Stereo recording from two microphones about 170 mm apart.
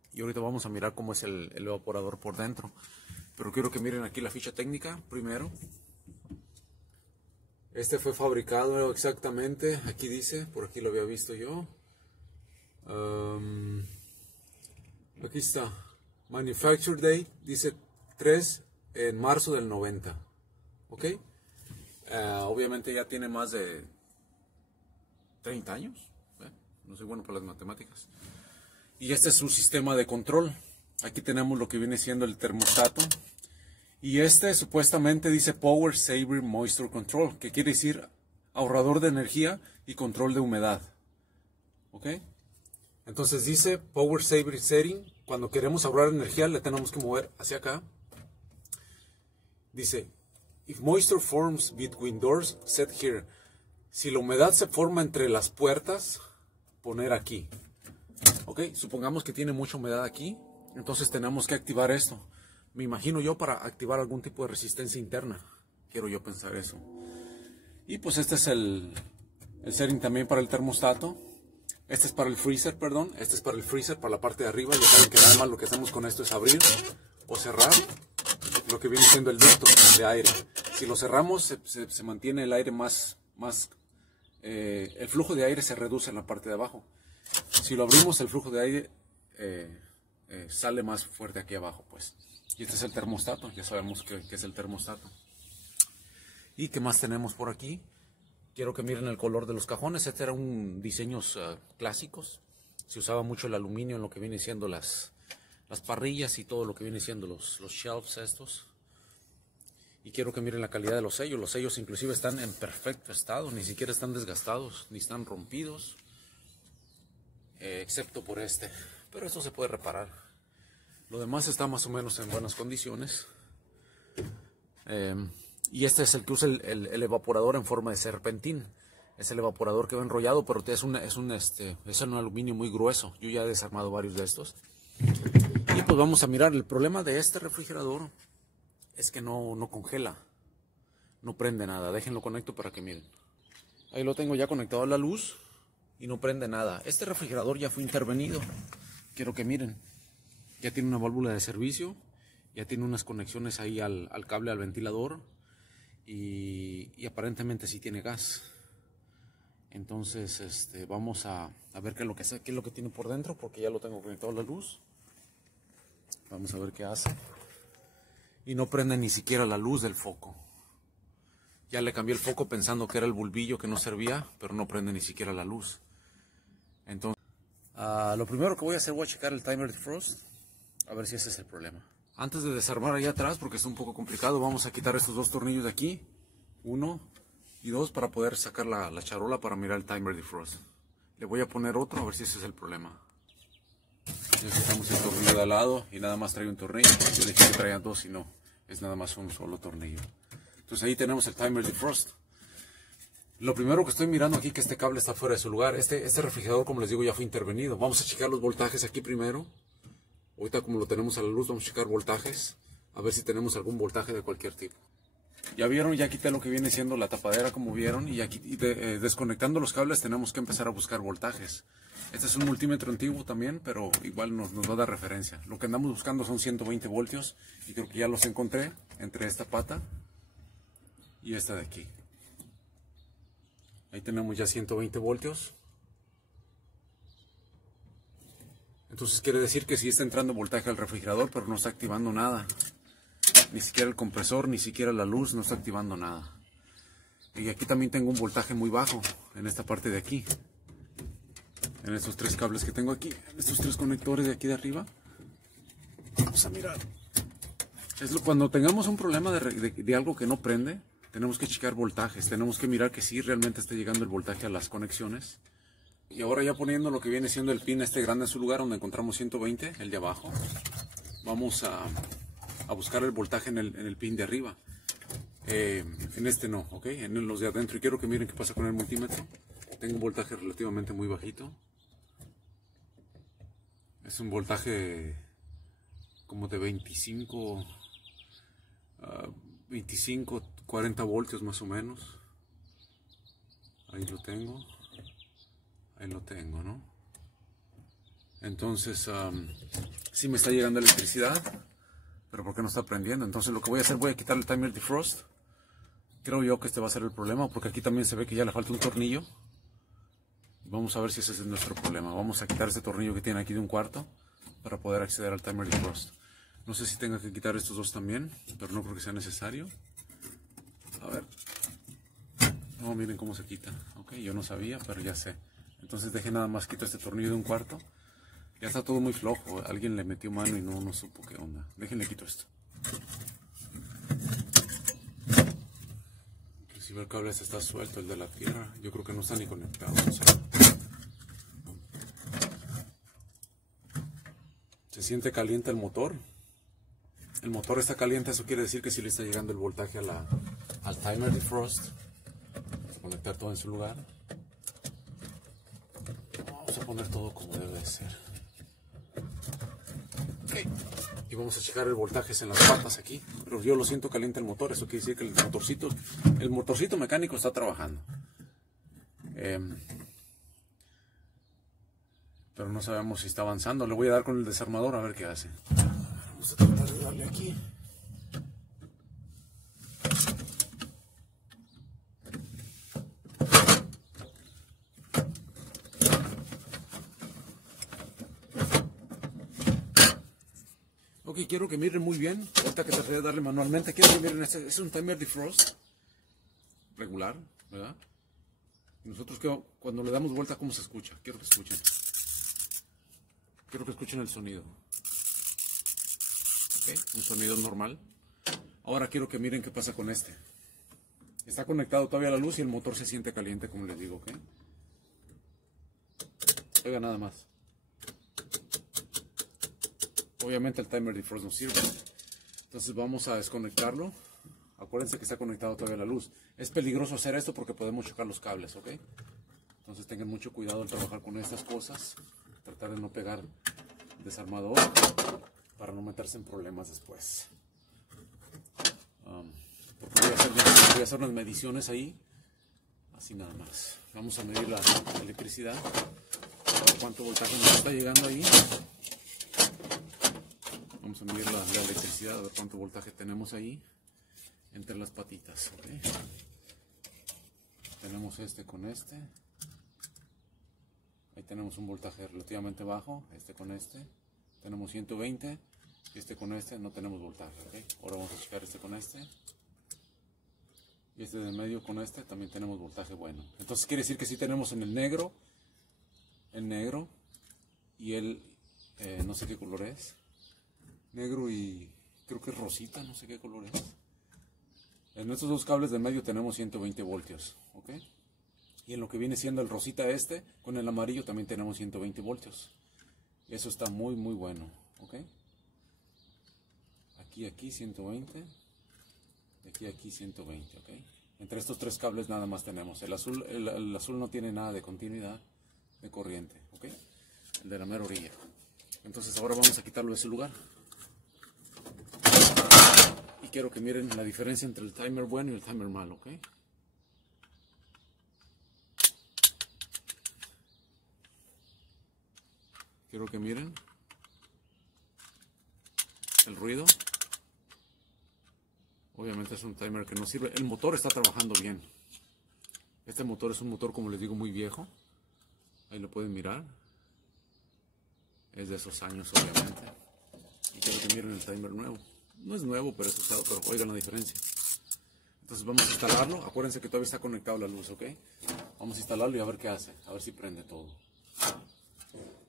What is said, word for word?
Y ahorita vamos a mirar cómo es el, el evaporador por dentro. Pero quiero que miren aquí la ficha técnica primero. Este fue fabricado exactamente, aquí dice, por aquí lo había visto yo. Um, aquí está, Manufacture Date, dice tres en marzo del noventa. Ok, uh, obviamente ya tiene más de treinta años. ¿eh? No soy bueno para las matemáticas. Y este es su sistema de control. Aquí tenemos lo que viene siendo el termostato. Y este supuestamente dice Power Saver Moisture Control, que quiere decir ahorrador de energía y control de humedad. ¿Ok? Entonces dice Power Saver Setting. Cuando queremos ahorrar energía le tenemos que mover hacia acá. Dice, if moisture forms between doors, set here. Si la humedad se forma entre las puertas, poner aquí. Ok, supongamos que tiene mucha humedad aquí. Entonces tenemos que activar esto. Me imagino yo para activar algún tipo de resistencia interna. Quiero yo pensar eso. Y pues este es el, el setting también para el termostato. Este es para el freezer, perdón. Este es para el freezer, para la parte de arriba. Ya saben que nada más lo que hacemos con esto es abrir o cerrar lo que viene siendo el ducto de aire. Si lo cerramos se, se, se mantiene el aire más... más eh, el flujo de aire se reduce en la parte de abajo. Si lo abrimos el flujo de aire eh, eh, sale más fuerte aquí abajo, pues. Y este es el termostato, ya sabemos que, que es el termostato. ¿Y qué más tenemos por aquí? Quiero que miren el color de los cajones. Este era un diseños uh, clásicos. Se usaba mucho el aluminio en lo que viene siendo las, las parrillas y todo lo que viene siendo los, los shelves estos. Y quiero que miren la calidad de los sellos. Los sellos inclusive están en perfecto estado, ni siquiera están desgastados, ni están rompidos. Eh, excepto por este. Pero esto se puede reparar. Lo demás está más o menos en buenas condiciones. Eh, y este es el que usa el, el, el evaporador en forma de serpentín. Es el evaporador que va enrollado, pero es un, es un, este, es un aluminio muy grueso. Yo ya he desarmado varios de estos. Y pues vamos a mirar. El problema de este refrigerador es que no, no congela. No prende nada. Déjenlo conecto para que miren. Ahí lo tengo ya conectado a la luz y no prende nada. Este refrigerador ya fue intervenido. Quiero que miren. Ya tiene una válvula de servicio, ya tiene unas conexiones ahí al, al cable, al ventilador y, y aparentemente sí tiene gas. Entonces este, vamos a, a ver qué es, lo que, qué es lo que tiene por dentro, porque ya lo tengo conectado a la luz. Vamos a ver qué hace. Y no prende ni siquiera la luz del foco. Ya le cambié el foco pensando que era el bulbillo que no servía, pero no prende ni siquiera la luz. Entonces, uh, lo primero que voy a hacer, voy a checar el timer defrost. A ver si ese es el problema. Antes de desarmar allá atrás, porque es un poco complicado, vamos a quitar estos dos tornillos de aquí. Uno y dos para poder sacar la, la charola para mirar el timer defrost. Le voy a poner otro a ver si ese es el problema. Ya quitamos el tornillo de al lado y nada más trae un tornillo. Yo le dije que traía dos y no, es nada más un solo tornillo. Entonces ahí tenemos el timer defrost. Lo primero que estoy mirando aquí es que este cable está fuera de su lugar. Este, este refrigerador, como les digo, ya fue intervenido. Vamos a checar los voltajes aquí primero. Ahorita como lo tenemos a la luz vamos a checar voltajes, a ver si tenemos algún voltaje de cualquier tipo. Ya vieron, ya quité lo que viene siendo la tapadera como vieron y aquí y de, eh, desconectando los cables tenemos que empezar a buscar voltajes. Este es un multímetro antiguo también, pero igual nos, nos va a dar referencia. Lo que andamos buscando son ciento veinte voltios y creo que ya los encontré entre esta pata y esta de aquí. Ahí tenemos ya ciento veinte voltios. Entonces quiere decir que sí está entrando voltaje al refrigerador, pero no está activando nada. Ni siquiera el compresor, ni siquiera la luz, no está activando nada. Y aquí también tengo un voltaje muy bajo, en esta parte de aquí. En estos tres cables que tengo aquí, estos tres conectores de aquí de arriba. Vamos a mirar. Es lo, cuando tengamos un problema de, de, de algo que no prende, tenemos que checar voltajes. Tenemos que mirar que sí realmente esté llegando el voltaje a las conexiones. Y ahora ya poniendo lo que viene siendo el pin este grande en su lugar donde encontramos ciento veinte, el de abajo, vamos a, a buscar el voltaje en el, en el pin de arriba. Eh, en este no, ok, en los de adentro. Y quiero que miren qué pasa con el multímetro. Tengo un voltaje relativamente muy bajito. Es un voltaje como de veinticinco, uh, veinticinco, cuarenta voltios más o menos. Ahí lo tengo. Ahí lo tengo, ¿no? Entonces, um, sí me está llegando electricidad, pero ¿por qué no está prendiendo? Entonces lo que voy a hacer, voy a quitar el timer defrost. Creo yo que este va a ser el problema, porque aquí también se ve que ya le falta un tornillo. Vamos a ver si ese es nuestro problema. Vamos a quitar este tornillo que tiene aquí de un cuarto para poder acceder al timer defrost. No sé si tenga que quitar estos dos también, pero no creo que sea necesario. A ver. No, miren cómo se quita. Ok, yo no sabía, pero ya sé. Entonces deje nada más, quito este tornillo de un cuarto. Ya está todo muy flojo. Alguien le metió mano y no, no supo qué onda. Déjenle quito esto. Inclusive el cable este está suelto, el de la tierra. Yo creo que no está ni conectado. O sea, se siente caliente el motor. El motor está caliente, eso quiere decir que sí le está llegando el voltaje a la, al timer defrost. Vamos a conectar todo en su lugar. Vamos a poner todo como debe de ser. Okay. Y vamos a checar el voltaje en las patas aquí. Pero yo lo siento caliente el motor. Eso quiere decir que el motorcito, el motorcito mecánico está trabajando. Eh, pero no sabemos si está avanzando. Le voy a dar con el desarmador a ver qué hace. Vamos a tratar de darle aquí. Ok, quiero que miren muy bien. Ahorita que traté de darle manualmente, quiero que miren, este es un timer defrost regular, ¿verdad? Nosotros que cuando le damos vuelta, ¿cómo se escucha? Quiero que escuchen. Quiero que escuchen el sonido. Okay, un sonido normal. Ahora quiero que miren qué pasa con este. Está conectado todavía a la luz y el motor se siente caliente, como les digo, ¿ok? Oiga nada más. Obviamente el timer defrost no sirve. Entonces vamos a desconectarlo. Acuérdense que está conectado todavía a la luz. Es peligroso hacer esto porque podemos chocar los cables, ¿ok? Entonces tengan mucho cuidado al trabajar con estas cosas. Tratar de no pegar desarmador para no meterse en problemas después. Um, porque voy a, hacer, voy a hacer unas mediciones ahí. Así nada más. Vamos a medir la, la electricidad. A ver cuánto voltaje nos está llegando ahí. Vamos a medir la, la electricidad, a ver cuánto voltaje tenemos ahí entre las patitas. ¿Okay? Tenemos este con este. Ahí tenemos un voltaje relativamente bajo. Este con este. Tenemos ciento veinte. Este con este no tenemos voltaje. ¿Okay? Ahora vamos a checar este con este. Y este de medio con este también tenemos voltaje bueno. Entonces quiere decir que sí tenemos en el negro. El negro. Y el eh, no sé qué color es. Negro y creo que es rosita, no sé qué color es. En estos dos cables de medio tenemos ciento veinte voltios, ¿ok? Y en lo que viene siendo el rosita este, con el amarillo también tenemos ciento veinte voltios. Eso está muy muy bueno, ¿ok? Aquí, aquí ciento veinte. De aquí, aquí ciento veinte, ¿ok? Entre estos tres cables nada más tenemos. El azul, el, el azul no tiene nada de continuidad de corriente, ¿ok? El de la mera orilla. Entonces ahora vamos a quitarlo de ese lugar. Y quiero que miren la diferencia entre el timer bueno y el timer malo, ¿ok? Quiero que miren el ruido. Obviamente es un timer que no sirve. El motor está trabajando bien. Este motor es un motor, como les digo, muy viejo. Ahí lo pueden mirar. Es de esos años, obviamente. Y quiero que miren el timer nuevo. No es nuevo, pero es usado, pero oigan la diferencia. Entonces vamos a instalarlo. Acuérdense que todavía está conectado la luz, ¿ok? Vamos a instalarlo y a ver qué hace. A ver si prende todo.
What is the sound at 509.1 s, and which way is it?
Speech, 60° right (ahead or behind).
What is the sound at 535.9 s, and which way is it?
A man's voice, 50° right (ahead or behind).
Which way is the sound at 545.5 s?
55° right (ahead or behind).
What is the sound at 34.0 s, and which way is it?
Speech, 5° right (ahead or behind).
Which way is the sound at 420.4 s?
55° right (ahead or behind).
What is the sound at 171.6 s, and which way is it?
Speech, 10° right (ahead or behind).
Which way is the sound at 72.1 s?
5° right (ahead or behind).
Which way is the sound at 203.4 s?
5° right (ahead or behind).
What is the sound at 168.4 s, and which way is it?
A man's voice, 15° right (ahead or behind).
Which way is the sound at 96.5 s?
15° right (ahead or behind).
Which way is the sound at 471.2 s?
40° right (ahead or behind).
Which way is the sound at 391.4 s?
40° right (ahead or behind).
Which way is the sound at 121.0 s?
10° right (ahead or behind).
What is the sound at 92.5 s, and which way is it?
Speech, 5° right (ahead or behind).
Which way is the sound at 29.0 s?
10° right (ahead or behind).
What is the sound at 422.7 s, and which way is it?
Speech, 55° right (ahead or behind).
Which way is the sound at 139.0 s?
15° right (ahead or behind).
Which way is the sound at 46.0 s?
5° right (ahead or behind).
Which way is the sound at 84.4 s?
10° right (ahead or behind).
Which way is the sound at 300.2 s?
5° right (ahead or behind).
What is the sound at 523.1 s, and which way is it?
Speech, 45° right (ahead or behind).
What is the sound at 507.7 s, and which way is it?
Speech, 60° right (ahead or behind).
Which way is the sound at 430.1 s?
55° right (ahead or behind).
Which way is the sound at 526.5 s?
55° right (ahead or behind).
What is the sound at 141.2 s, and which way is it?
Speech, 20° right (ahead or behind).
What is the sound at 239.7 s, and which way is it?
Speech, 10° right (ahead or behind).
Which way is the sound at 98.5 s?
Centre (ahead or behind).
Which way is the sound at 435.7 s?
45° right (ahead or behind).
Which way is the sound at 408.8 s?
55° right (ahead or behind).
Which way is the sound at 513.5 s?
65° right (ahead or behind).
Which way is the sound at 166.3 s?
20° right (ahead or behind).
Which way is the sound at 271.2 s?
Centre (ahead or behind).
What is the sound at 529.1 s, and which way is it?
Speech, 55° right (ahead or behind).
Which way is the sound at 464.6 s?
45° right (ahead or behind).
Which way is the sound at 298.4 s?
Centre (ahead or behind).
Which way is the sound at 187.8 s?
Centre (ahead or behind).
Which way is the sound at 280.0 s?
Centre (ahead or behind).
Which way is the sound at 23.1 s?
20° right (ahead or behind).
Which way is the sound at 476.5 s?
40° right (ahead or behind).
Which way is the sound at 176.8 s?
10° right (ahead or behind).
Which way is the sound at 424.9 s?
50° right (ahead or behind).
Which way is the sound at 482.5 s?
50° right (ahead or behind).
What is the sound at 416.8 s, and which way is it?
Speech, 55° right (ahead or behind).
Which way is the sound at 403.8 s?
50° right (ahead or behind).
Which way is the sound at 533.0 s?
50° right (ahead or behind).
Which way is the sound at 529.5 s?
50° right (ahead or behind).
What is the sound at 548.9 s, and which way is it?
A man's voice, 45° right (ahead or behind).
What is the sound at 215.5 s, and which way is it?
Speech, 5° right (ahead or behind).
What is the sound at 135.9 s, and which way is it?
Speech, 35° right (ahead or behind).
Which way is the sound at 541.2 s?
50° right (ahead or behind).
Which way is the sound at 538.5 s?
55° right (ahead or behind).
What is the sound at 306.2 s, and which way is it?
Speech, 10° right (ahead or behind).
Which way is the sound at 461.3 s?
45° right (ahead or behind).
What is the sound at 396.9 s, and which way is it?
Speech, 55° right (ahead or behind).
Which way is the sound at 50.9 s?
Centre (ahead or behind).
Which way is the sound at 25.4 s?
5° right (ahead or behind).